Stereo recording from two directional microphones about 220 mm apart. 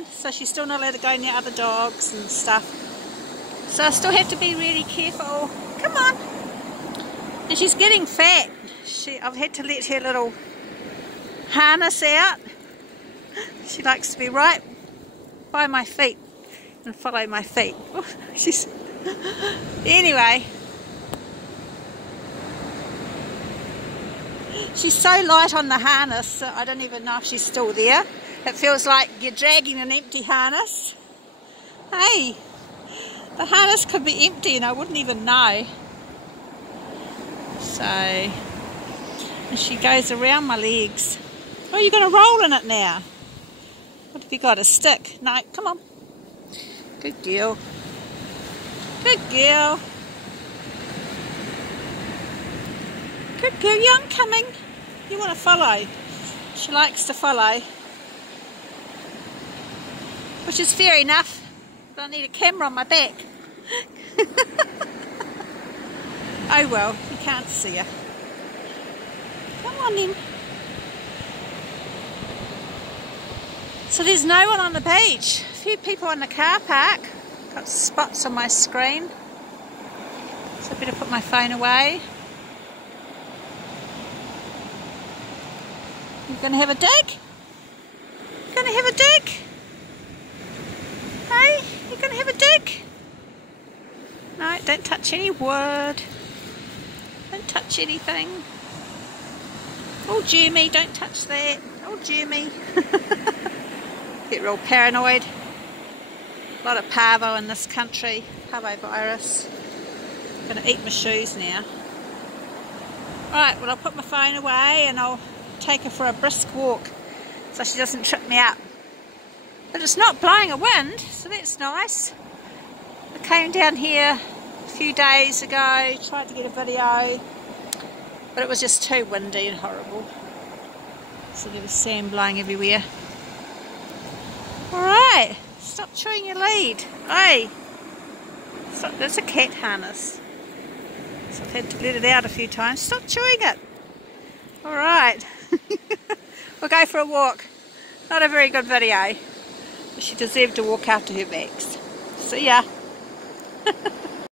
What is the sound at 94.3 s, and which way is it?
Speech, 10° right (ahead or behind).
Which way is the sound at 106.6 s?
15° right (ahead or behind).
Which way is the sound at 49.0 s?
25° right (ahead or behind).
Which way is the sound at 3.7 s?
20° right (ahead or behind).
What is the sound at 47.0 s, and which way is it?
Speech, 20° right (ahead or behind).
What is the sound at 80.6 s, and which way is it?
Speech, 10° right (ahead or behind).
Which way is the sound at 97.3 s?
20° right (ahead or behind).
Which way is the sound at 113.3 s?
20° right (ahead or behind).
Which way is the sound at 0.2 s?
25° right (ahead or behind).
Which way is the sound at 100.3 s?
25° right (ahead or behind).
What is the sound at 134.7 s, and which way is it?
Speech, 10° right (ahead or behind).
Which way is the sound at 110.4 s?
25° right (ahead or behind).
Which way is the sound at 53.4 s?
20° right (ahead or behind).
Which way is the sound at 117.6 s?
10° right (ahead or behind).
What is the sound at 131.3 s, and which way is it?
Speech, 25° right (ahead or behind).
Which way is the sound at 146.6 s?
10° right (ahead or behind).